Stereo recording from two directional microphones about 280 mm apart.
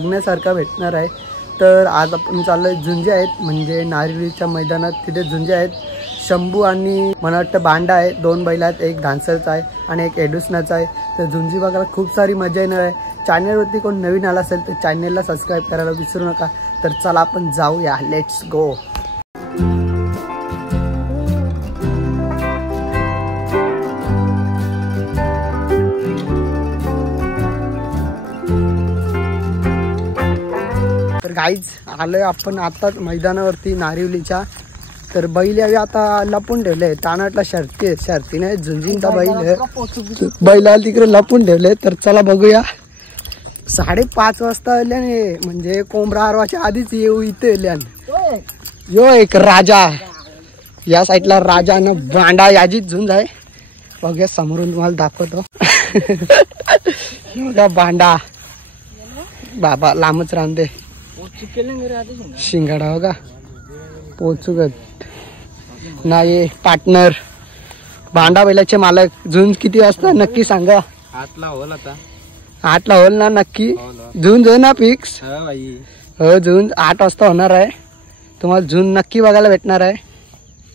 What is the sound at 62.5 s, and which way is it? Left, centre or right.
Speech, centre.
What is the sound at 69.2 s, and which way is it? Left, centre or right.
Speech, right.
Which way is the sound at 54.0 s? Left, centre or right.
Right.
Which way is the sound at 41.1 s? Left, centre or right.
Centre.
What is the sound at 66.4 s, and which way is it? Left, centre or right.
Speech, centre.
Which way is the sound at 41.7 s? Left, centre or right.
Centre.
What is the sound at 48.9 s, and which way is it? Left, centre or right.
Speech, right.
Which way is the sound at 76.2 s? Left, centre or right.
Centre.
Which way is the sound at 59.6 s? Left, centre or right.
Right.